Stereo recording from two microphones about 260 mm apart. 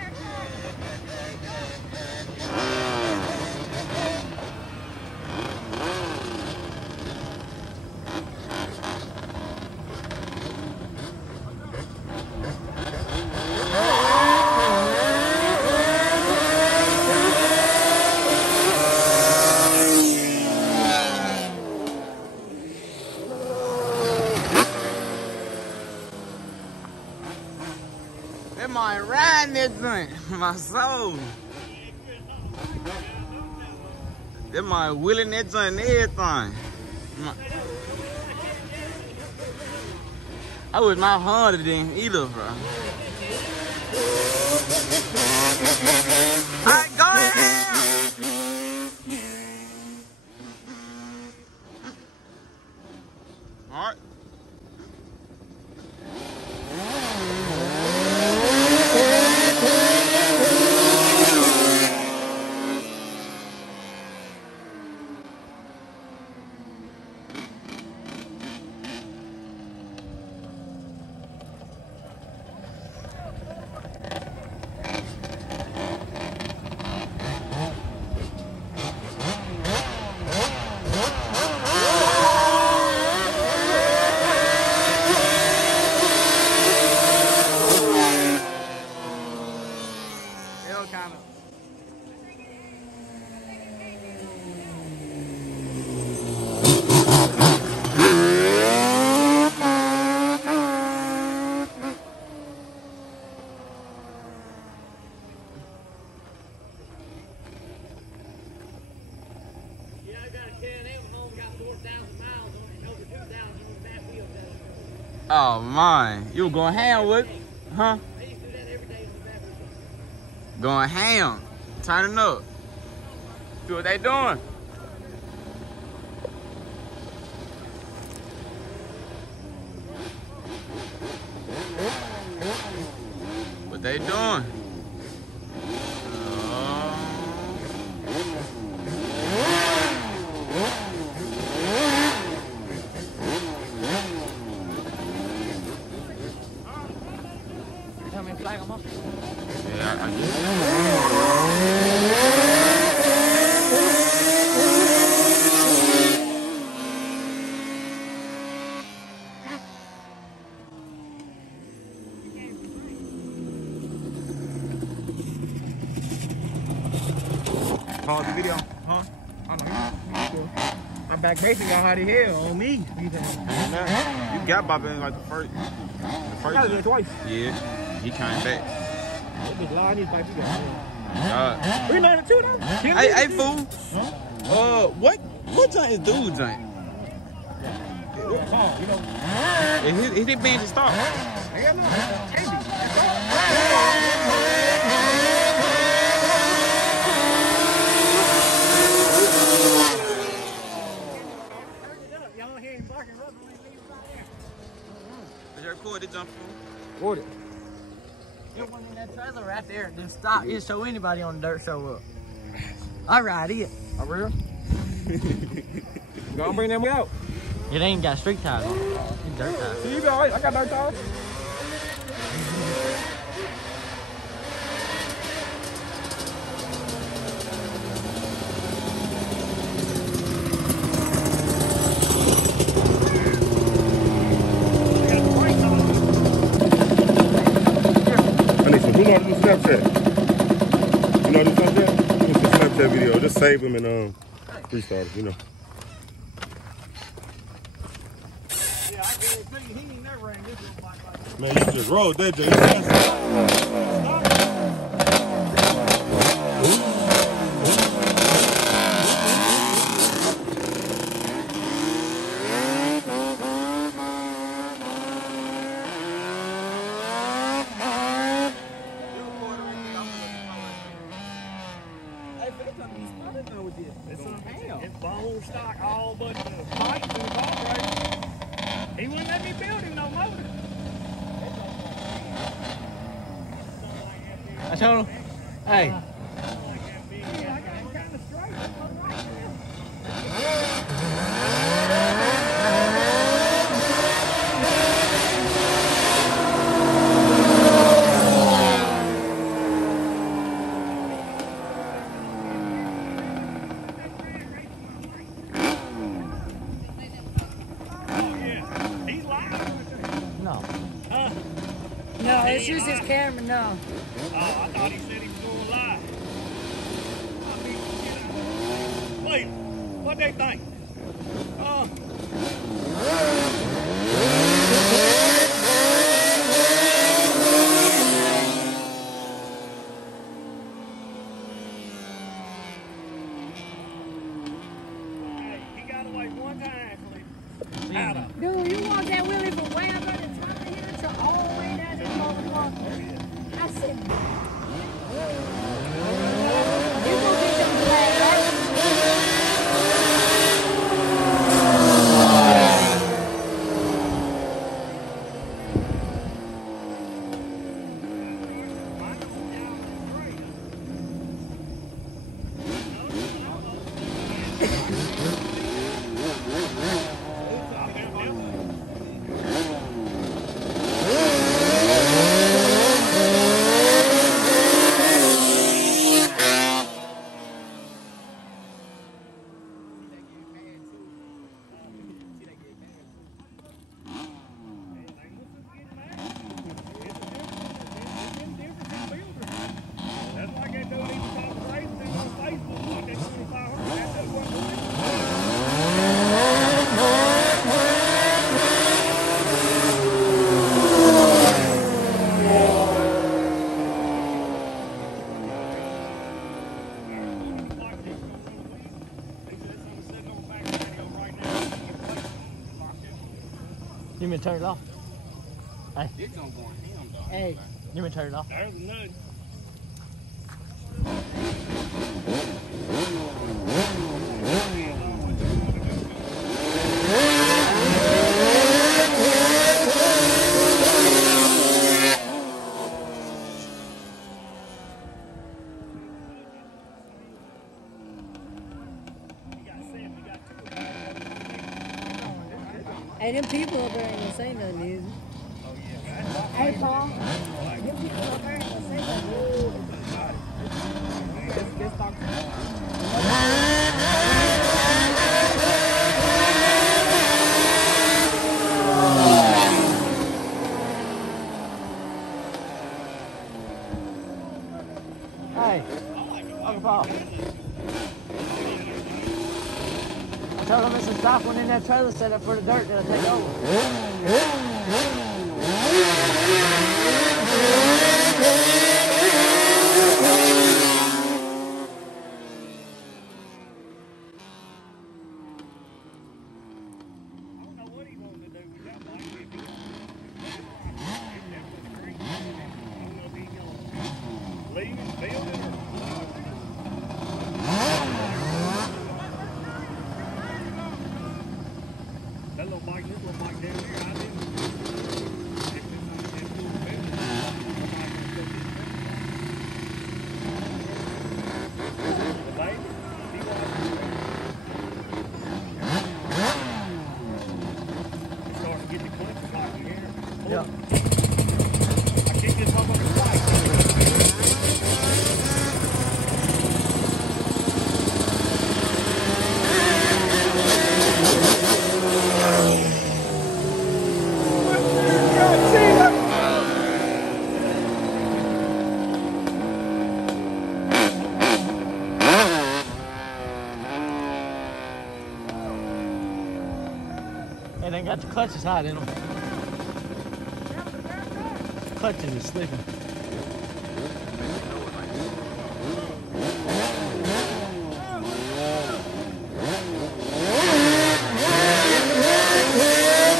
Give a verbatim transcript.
Am I riding that thing? My soul. Am I wheeling that joint and everything? My... I was not hard then either, bro. Alright, go ahead! Alright. Kind of. Yeah, I got a Can Am home, got four thousand miles on it, over two thousand on the back wheel. Oh my, you were going ham with it? Huh? I used to do that every day on the back wheel. Going ham, turning up. See what they doing? What they doing? Tell me flag them up. Yeah, I guess. Pause the video, huh? I don't know. My back basically got hot as hell on me. You got Bobby in like the first. The first I got it twice. Yeah, he came back. That bitch lied, his bike, he got it. three ninety-two though? Hey, hey, fool. Huh? Uh, what, what joint is dude joint? What car, you know? Is his, is his band to start? Hell no, can't be. Did you record it, jump for? Record it. It went in that trailer right there and then stop. It'll show anybody on the dirt show up. I ride it. Oh, real? Go on, bring them out. It ain't got street tires on it. It's dirt tires. See, you got right. I got dirt tires. You know how to do Snapchat? You know how to do Snapchat? It's a Snapchat video. Just save them and um, restart it, you know. Yeah, I can't he ain't never ran this little bike like that. Man, you just rolled that, Jay. It's on ham. It's bone stock, all but the pipes and the carburetor. He wouldn't let me build him no motor. I told him, hey. No, it's just his camera, no. Oh, I thought he said he was doing live. Wait, what they think? Uh, hey, he got away one time, Cleve. Out of Dude, you want that Willie from way up at the top of here to all the way down to the motherfucker. I said, you gonna get them flag, right? You mean turn it off? Hey. It's on going him, dog. Hey. You mean turn it off? There's a nudge. Hey, them people up there ain't gonna say nothing, is it? Oh, yeah. Hey, Paul. Them people up there ain't gonna say nothing. Let's, let's talk to them. Hey, Uncle Paul. I told him it's a stop one in that trailer set up for the dirt that'll take over. That little bike, this little bike down here, I didn't. If it's a little bit, the baby, he was starting to get the clutches out in here. Yeah. I can't get some of the bike. And they got the clutches hot in them. Clutches are slipping.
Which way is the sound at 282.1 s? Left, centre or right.
Centre.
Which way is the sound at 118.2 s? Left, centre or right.
Right.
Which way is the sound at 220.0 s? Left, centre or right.
Left.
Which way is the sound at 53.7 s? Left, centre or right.
Centre.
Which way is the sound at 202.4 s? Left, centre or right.
Left.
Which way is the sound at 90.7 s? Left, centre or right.
Centre.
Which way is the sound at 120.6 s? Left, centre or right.
Centre.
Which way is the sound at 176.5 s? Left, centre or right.
Right.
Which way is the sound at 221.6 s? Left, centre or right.
Centre.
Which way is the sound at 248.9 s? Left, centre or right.
Centre.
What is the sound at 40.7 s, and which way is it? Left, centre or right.
Speech, centre.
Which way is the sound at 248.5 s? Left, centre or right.
Centre.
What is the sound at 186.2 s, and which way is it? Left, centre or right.
Speech, centre.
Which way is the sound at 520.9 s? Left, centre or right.
Left.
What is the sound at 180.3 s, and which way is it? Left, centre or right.
Speech, centre.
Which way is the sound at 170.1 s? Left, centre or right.
Centre.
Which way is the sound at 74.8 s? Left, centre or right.
Centre.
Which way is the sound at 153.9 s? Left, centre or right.
Centre.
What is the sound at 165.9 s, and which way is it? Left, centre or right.
Vehicle, right.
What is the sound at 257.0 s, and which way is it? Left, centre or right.
Vehicle, centre.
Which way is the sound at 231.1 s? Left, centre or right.
Centre.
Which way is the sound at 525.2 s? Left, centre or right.
Centre.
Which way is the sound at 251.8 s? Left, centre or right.
Right.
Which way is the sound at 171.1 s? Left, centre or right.
Right.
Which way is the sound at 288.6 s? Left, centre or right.
Centre.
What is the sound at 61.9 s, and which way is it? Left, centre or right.
Vehicle, centre.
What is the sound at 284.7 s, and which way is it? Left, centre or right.
Speech, centre.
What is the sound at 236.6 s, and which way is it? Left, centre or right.
Vehicle, centre.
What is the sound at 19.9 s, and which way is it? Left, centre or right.
Vehicle, right.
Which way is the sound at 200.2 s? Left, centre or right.
Centre.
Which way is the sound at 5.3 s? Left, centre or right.
Centre.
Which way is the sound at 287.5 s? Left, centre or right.
Left.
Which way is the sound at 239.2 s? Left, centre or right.
Centre.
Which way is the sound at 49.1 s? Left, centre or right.
Left.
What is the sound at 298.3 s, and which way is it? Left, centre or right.
Vehicle, centre.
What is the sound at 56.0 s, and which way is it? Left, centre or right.
Chainsaw, centre.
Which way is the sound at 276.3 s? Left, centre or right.
Centre.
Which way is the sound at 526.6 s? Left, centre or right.
Centre.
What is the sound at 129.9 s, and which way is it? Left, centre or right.
Vehicle, centre.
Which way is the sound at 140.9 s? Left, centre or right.
Centre.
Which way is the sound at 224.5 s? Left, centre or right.
Centre.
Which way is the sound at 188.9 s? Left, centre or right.
Centre.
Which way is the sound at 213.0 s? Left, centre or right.
Centre.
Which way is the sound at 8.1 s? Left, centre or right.
Centre.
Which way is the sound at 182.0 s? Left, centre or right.
Right.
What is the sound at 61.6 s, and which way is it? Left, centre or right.
Music, centre.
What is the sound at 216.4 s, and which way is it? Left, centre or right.
Speech, left.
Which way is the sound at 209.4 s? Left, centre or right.
Centre.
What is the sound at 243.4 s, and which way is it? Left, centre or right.
Speech, left.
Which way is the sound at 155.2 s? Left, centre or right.
Centre.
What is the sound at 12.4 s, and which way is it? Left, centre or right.
Vehicle, centre.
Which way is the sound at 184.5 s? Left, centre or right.
Centre.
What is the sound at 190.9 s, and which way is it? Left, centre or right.
Music, centre.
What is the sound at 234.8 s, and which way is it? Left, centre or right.
Vehicle, right.